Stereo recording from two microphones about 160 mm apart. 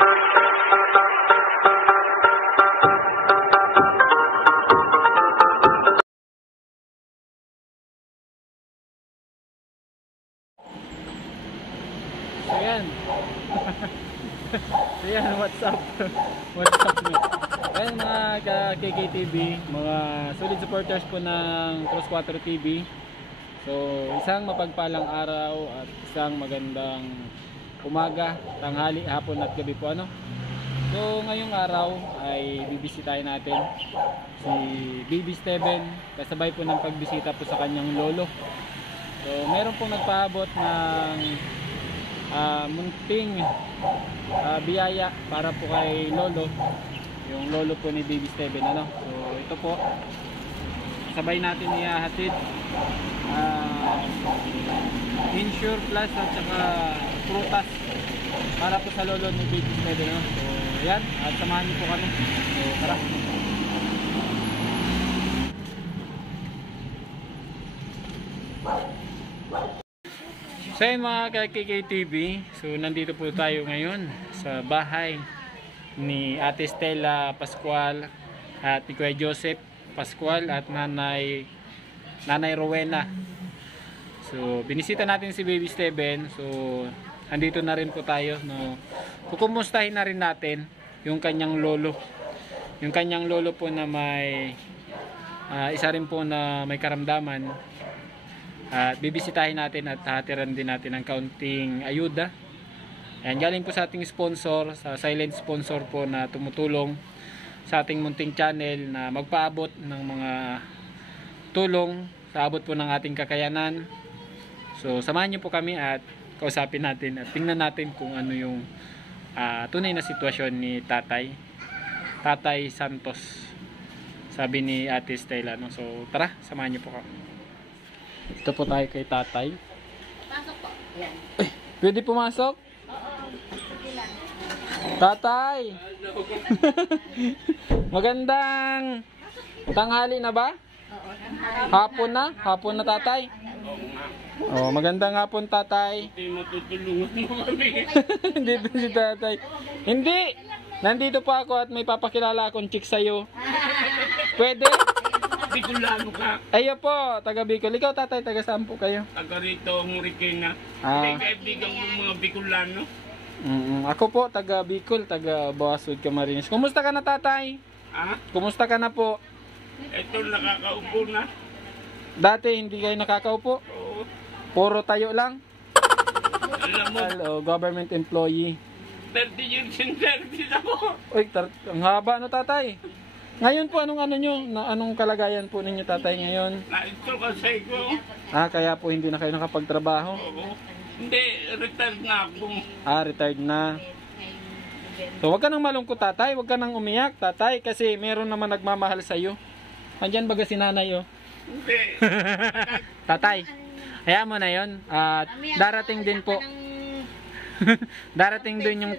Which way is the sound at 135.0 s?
25° left (ahead or behind).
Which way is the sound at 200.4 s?
75° left (ahead or behind).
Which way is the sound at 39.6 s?
25° left (ahead or behind).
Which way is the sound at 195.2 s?
10° left (ahead or behind).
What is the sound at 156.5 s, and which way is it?
Speech, 35° left (ahead or behind).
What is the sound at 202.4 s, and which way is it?
Speech, 15° left (ahead or behind).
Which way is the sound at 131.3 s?
30° left (ahead or behind).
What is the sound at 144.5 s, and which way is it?
A woman's voice, 20° left (ahead or behind).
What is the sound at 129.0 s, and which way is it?
Speech, 35° left (ahead or behind).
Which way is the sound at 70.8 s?
Centre (ahead or behind).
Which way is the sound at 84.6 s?
5° right (ahead or behind).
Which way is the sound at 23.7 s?
25° left (ahead or behind).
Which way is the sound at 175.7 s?
Centre (ahead or behind).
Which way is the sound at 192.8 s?
15° left (ahead or behind).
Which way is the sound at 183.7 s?
35° left (ahead or behind).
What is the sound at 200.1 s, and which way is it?
Speech, 50° left (ahead or behind).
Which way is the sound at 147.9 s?
30° left (ahead or behind).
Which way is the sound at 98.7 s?
Centre (ahead or behind).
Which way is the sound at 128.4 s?
20° left (ahead or behind).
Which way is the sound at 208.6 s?
15° left (ahead or behind).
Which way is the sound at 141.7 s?
30° left (ahead or behind).